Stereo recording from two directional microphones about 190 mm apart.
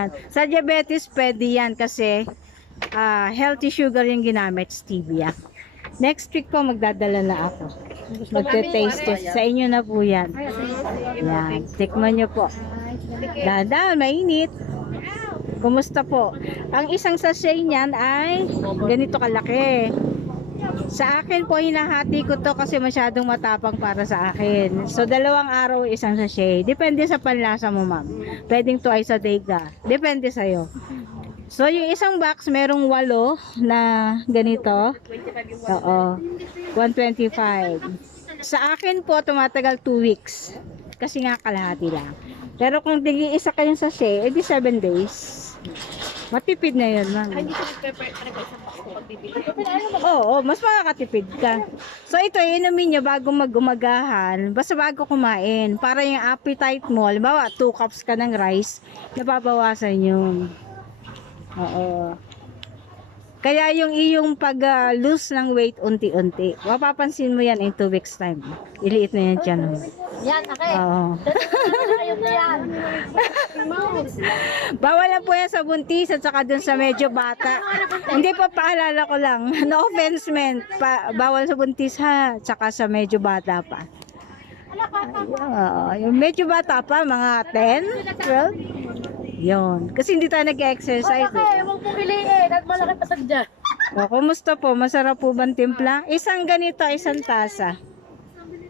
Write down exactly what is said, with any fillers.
Sa diabetes, pwede yan kasi uh, healthy sugar yung ginamit, stevia. Next week po, magdadala na ako. Magte-taste test. Sa inyo na po yan. Yan. Tikman nyo po. Dahan-dahan, mainit. Kumusta po? Ang isang sachet niyan ay ganito kalaki. Sa akin po, hinahati ko to kasi masyadong matapang para sa akin. So, dalawang araw, isang sachet. Depende sa panlasa mo, ma'am. Pwedeng twice a day ka. Depende sa'yo. So, yung isang box, merong walo na ganito. Oo. one twenty-five. Sa akin po, tumatagal two weeks. Kasi nga kalahati lang. Pero kung digi isa kayong sachet, edi seven days. Matipid na yun, ma'am. Hindi ko nag-prepare ka isang box ko pagbibili. Oo, mas makakatipid ka. So, ito, inumin nyo bago mag-umagahan. Basta bago kumain. Para yung appetite mo, halimbawa, two cups ka ng rice, nababawasan yun. Oo. Kaya yung iyong pag-lose uh, ng weight unti-unti. Mapapansin mo yan in two weeks time. Iliit na yan dyan. Yan, okay. Oo. Bawal na po yan sa buntis at saka dun sa medyo bata. Hindi pa paalala ko lang. No offense, men. Pa, bawal sa buntis ha. Tsaka sa medyo bata pa. Uh, yung medyo bata pa, mga ten, twelve. Yun. Kasi hindi tayo nag-exercise. Okay, huwag pumili eh. At malaki pasag dyan. O, kumusta po? Masarap po bang timpla? Isang ganito, isang tasa.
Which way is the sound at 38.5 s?
60° left (ahead or behind).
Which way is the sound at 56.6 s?
60° left (ahead or behind).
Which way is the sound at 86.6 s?
40° left (ahead or behind).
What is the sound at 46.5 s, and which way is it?
A woman's voice, 65° left (ahead or behind).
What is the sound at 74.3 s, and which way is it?
Speech, 50° left (ahead or behind).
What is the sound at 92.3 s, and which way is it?
Speech, 80° left.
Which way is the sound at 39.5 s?
70° left (ahead or behind).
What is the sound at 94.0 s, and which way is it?
A woman's voice, 45° left (ahead or behind).